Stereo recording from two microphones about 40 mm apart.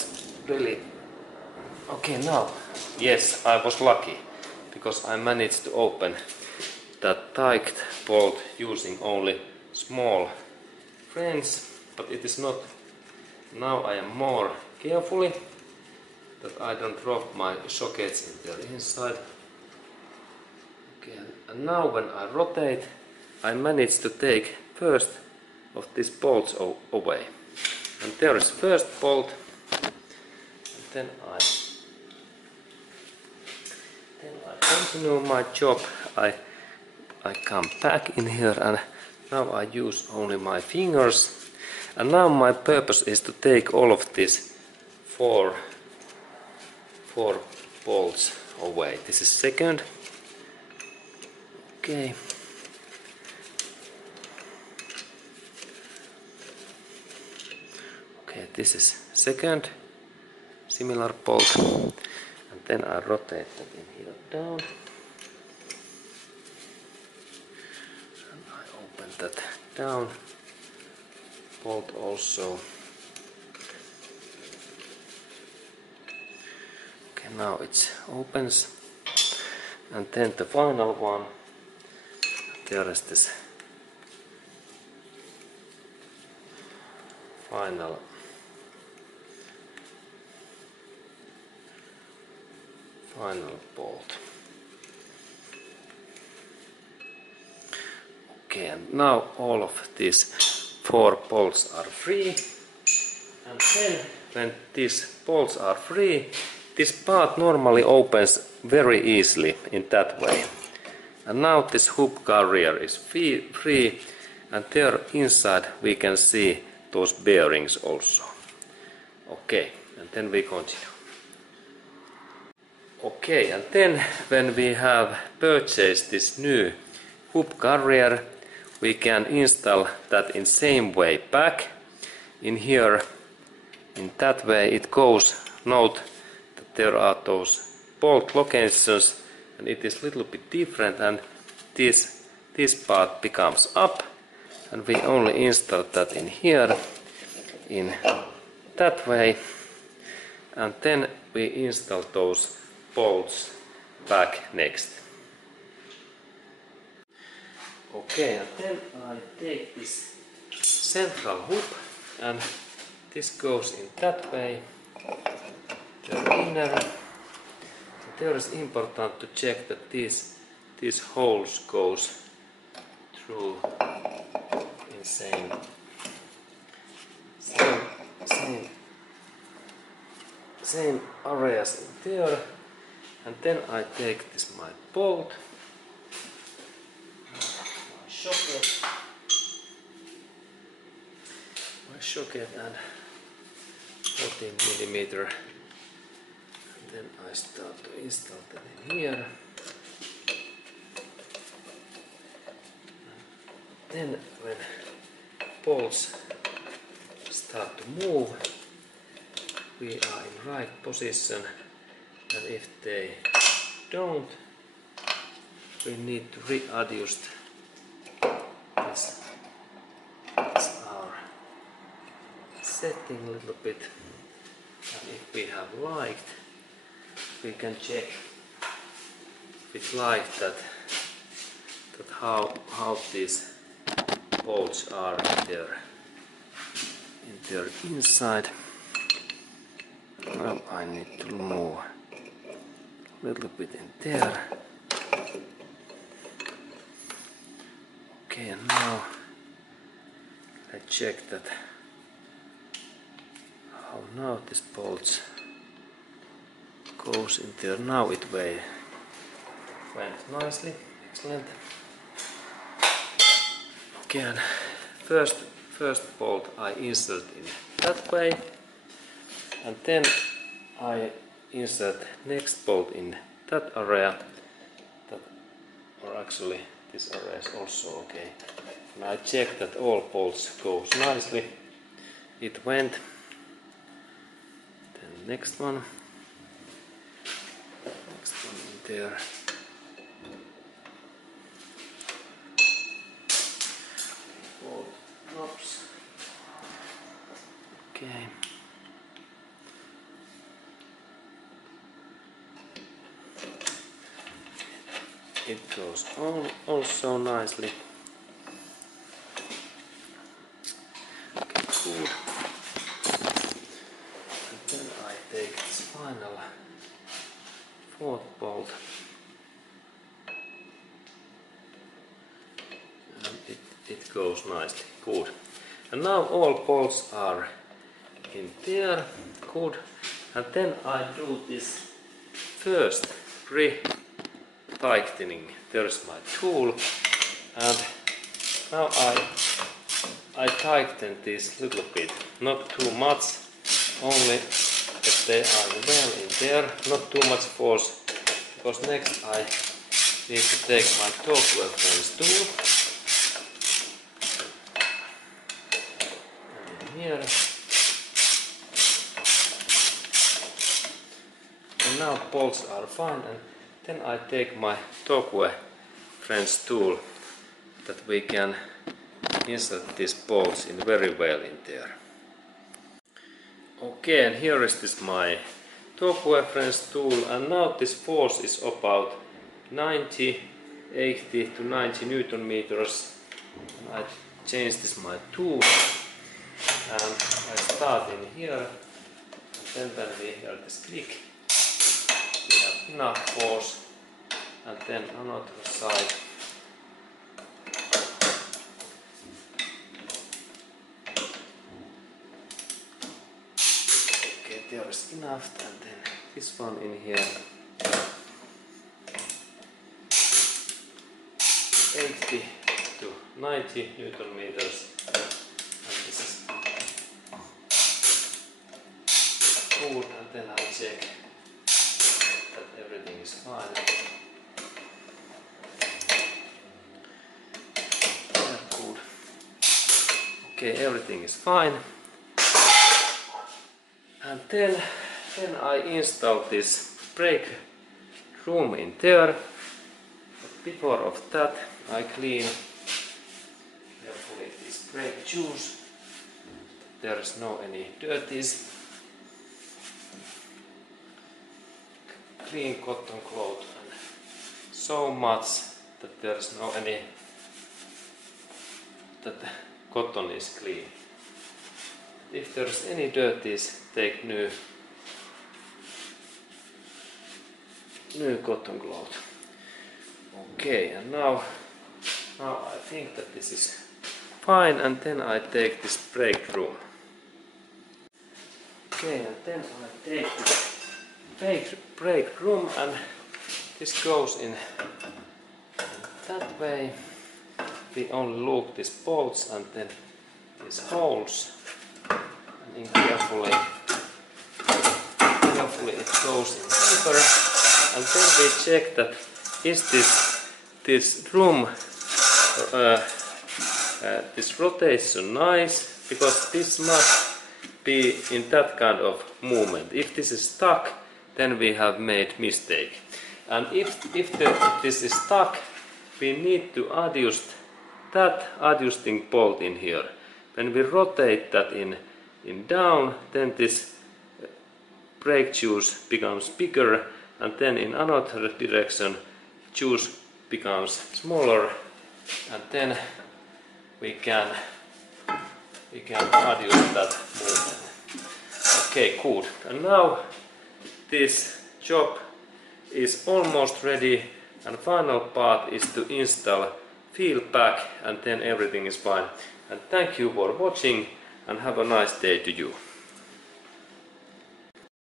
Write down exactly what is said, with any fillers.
really... Okay, now, yes, I was lucky, because I managed to open that tight bolt using only small wrench, but it is not. Now I am more carefully that I don't drop my sockets in the inside. Okay, and now when I rotate, I manage to take first of these bolts away. And there is first bolt, and then I then I continue my job. I I come back in here, and now I use only my fingers. And now my purpose is to take all of these four four bolts away. This is second. Okay. Okay, this is second similar bolt, and then I rotate that in here down, and I open that down bolt also. Okay, now it opens, and then the final one. There is this final final bolt. Okay, and now all of these four bolts are free, and then when these bolts are free, this part normally opens very easily in that way. And now this hoop carrier is free, and there inside we can see those bearings also. Okay, and then we continue. Okay, and then when we have purchased this new hoop carrier, we can install that in same way back. In here, in that way it goes. Note that there are those bolt locations, and it is a little bit different, and this, this part becomes up, and we only install that in here, in that way, and then we install those bolts back next. Okay, and then I take this central hoop, and this goes in that way, the inner. There is important to check that these these holes goes through in same same same same areas in there, and then I take this my bolt, my socket, my socket and fourteen millimeter. Then I start to install that in here. Then when bolts start to move, we are in right position, and if they don't, we need to readjust this, this our setting a little bit, and if we have liked, we can check with light that that how how these bolts are in their in their inside. Well, I need to move a little bit in there. Okay, and now I check that how now these bolts goes in there. Now it way went nicely, excellent. Again, first first bolt I insert in that way, and then I insert next bolt in that area, that, or actually this area is also okay. And I check that all bolts goes nicely. It went. Then next one. Next one in there. All drops. Okay. It goes on also nicely. Okay, good. And then I take this final fourth bolt, and it, it goes nicely. Good. And now all bolts are in there. Good. And then I do this first pre-tightening. There's my tool, and now I I tighten this little bit, not too much, only that they are well in there, not too much force, because next I need to take my torque reference tool and here, and now bolts are fine, and then I take my torque French tool that we can insert these bolts in very well in there. Okay, and here is this my torque reference tool, and now this force is about ninety, eighty to ninety newton meters. And I change this my tool, and I start in here, and then when we hear this click, we have enough force, and then another side. Okay, there is enough, and then this one in here. eighty to ninety newton meters, and this is good, and then I check that everything is fine. Yeah, good. Okay, everything is fine, and then then I install this brake room in there. But before of that, I clean carefully this brake juice. There is no any dirties. Clean cotton cloth, and so much that there is no any that the cotton is clean. If there is any dirties, take new new cotton cloth. Okay, and now now I think that this is fine, and then I take this brake room. Okay, and then I take this brake, brake room, and this goes in, in that way. We only loop these bolts and then these holes, and in carefully, carefully it goes in deeper, and then we check that is this this room uh, uh, this rotation nice, because this must be in that kind of movement. If this is stuck, then we have made mistake, and if if, the, if this is stuck, we need to adjust that adjusting bolt in here. When we rotate that in in down, then this brake juice becomes bigger, and then in another direction juice becomes smaller, and then we can we can adjust that movement. Okay, good. And now this job is almost ready, and final part is to install feel pack, and then everything is fine. And thank you for watching, and have a nice day to you.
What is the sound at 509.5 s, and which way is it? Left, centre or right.
Speech, centre.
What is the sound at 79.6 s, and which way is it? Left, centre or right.
Cutlery, right.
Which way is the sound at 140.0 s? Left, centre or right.
Centre.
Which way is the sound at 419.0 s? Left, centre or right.
Centre.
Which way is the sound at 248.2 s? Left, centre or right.
Right.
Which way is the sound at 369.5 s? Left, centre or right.
Centre.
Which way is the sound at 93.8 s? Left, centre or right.
Right.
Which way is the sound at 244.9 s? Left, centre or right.
Centre.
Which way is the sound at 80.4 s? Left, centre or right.
Right.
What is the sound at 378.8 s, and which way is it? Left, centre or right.
Speech, left.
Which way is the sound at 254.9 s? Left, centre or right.
Right.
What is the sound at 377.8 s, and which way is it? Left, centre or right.
Speech, left.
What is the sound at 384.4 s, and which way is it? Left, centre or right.
Speech, left.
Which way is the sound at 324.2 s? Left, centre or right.
Left.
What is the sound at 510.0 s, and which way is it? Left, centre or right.
A man's voice, left.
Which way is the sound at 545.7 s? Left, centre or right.
Left.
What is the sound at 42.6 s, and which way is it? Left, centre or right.
Speech, right.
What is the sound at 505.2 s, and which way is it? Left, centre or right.
Speech, centre.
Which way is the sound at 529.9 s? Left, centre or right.
Left.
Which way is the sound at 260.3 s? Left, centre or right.
Centre.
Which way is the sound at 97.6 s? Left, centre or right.
Right.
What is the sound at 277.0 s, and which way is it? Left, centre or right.
Speech, centre.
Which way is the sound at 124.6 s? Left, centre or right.
Right.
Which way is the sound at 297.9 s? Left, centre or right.
Right.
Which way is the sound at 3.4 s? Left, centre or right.
Right.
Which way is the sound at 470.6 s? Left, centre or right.
Left.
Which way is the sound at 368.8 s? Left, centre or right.
Right.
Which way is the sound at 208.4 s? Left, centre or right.
Centre.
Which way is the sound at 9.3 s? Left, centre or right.
Right.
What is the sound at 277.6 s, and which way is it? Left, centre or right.
Speech, left.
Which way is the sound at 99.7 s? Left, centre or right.
Right.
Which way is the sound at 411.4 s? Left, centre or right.
Centre.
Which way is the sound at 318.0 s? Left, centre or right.
Left.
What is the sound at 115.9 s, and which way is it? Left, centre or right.
Speech, right.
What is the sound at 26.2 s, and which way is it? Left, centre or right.
Speech, right.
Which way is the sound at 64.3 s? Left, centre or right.
Centre.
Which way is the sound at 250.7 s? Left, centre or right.
Right.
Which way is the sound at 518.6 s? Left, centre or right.
Left.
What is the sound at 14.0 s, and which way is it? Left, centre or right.
Speech, centre.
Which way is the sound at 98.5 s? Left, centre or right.
Right.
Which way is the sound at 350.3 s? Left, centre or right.
Centre.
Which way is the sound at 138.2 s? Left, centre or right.
Right.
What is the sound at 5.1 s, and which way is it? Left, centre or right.
Speech, right.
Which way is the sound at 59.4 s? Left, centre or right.
Right.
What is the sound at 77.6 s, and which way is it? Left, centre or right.
Speech, right.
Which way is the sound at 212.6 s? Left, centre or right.
Centre.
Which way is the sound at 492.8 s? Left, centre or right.
Centre.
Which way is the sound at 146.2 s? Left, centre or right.
Right.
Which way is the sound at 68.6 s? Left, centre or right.
Centre.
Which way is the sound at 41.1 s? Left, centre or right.
Right.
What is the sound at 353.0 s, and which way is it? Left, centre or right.
Mechanisms, centre.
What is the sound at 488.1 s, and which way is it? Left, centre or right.
Speech, centre.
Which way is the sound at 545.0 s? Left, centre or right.
Centre.